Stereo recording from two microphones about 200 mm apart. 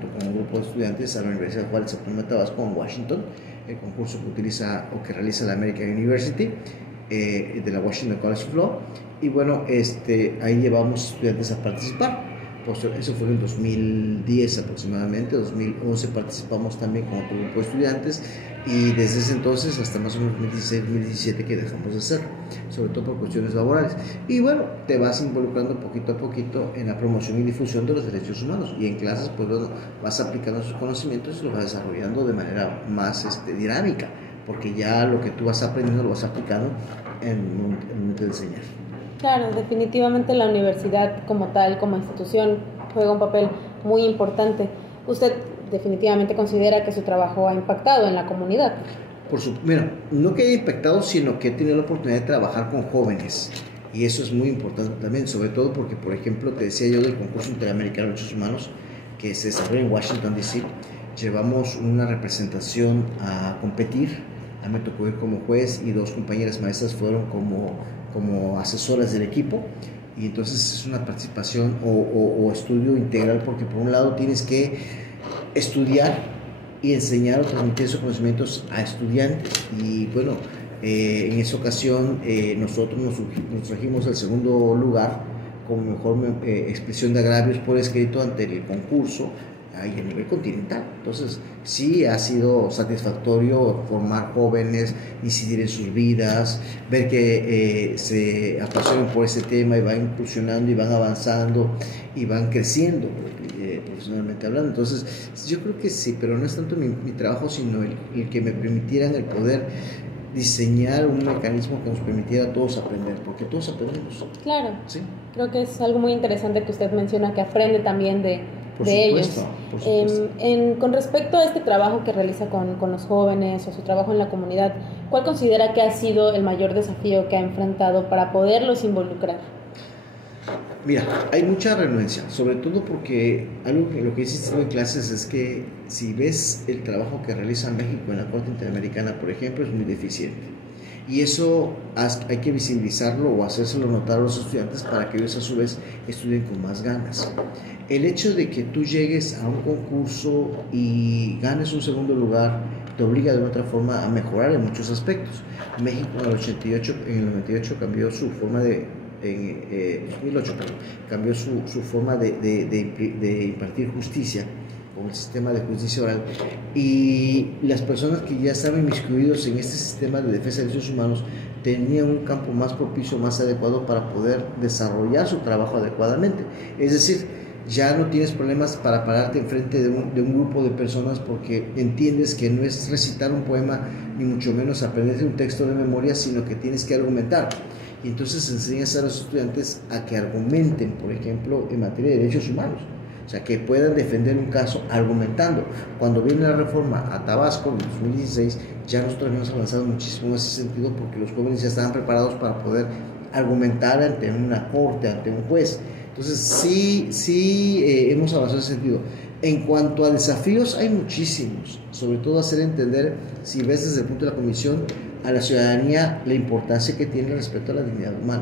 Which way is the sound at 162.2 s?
50° left (ahead or behind).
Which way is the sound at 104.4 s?
50° left (ahead or behind).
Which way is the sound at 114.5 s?
20° left (ahead or behind).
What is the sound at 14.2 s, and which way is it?
A man's voice, 50° left (ahead or behind).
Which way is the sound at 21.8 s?
50° left (ahead or behind).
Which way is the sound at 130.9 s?
50° left (ahead or behind).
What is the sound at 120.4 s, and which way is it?
A woman's voice, 20° left (ahead or behind).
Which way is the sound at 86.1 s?
50° left (ahead or behind).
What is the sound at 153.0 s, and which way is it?
Speech, 50° left (ahead or behind).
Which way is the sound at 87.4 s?
50° left (ahead or behind).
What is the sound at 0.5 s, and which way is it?
A man's voice, 50° left (ahead or behind).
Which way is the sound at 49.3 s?
50° left (ahead or behind).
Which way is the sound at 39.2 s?
20° left (ahead or behind).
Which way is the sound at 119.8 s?
15° left (ahead or behind).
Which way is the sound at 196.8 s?
50° left (ahead or behind).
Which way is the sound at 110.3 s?
50° left (ahead or behind).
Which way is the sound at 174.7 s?
50° left (ahead or behind).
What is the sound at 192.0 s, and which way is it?
A man's voice, 50° left (ahead or behind).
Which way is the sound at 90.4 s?
50° left (ahead or behind).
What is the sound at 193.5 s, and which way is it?
A man's voice, 50° left (ahead or behind).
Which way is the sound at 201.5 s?
50° left (ahead or behind).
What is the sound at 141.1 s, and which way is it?
Speech, 50° left (ahead or behind).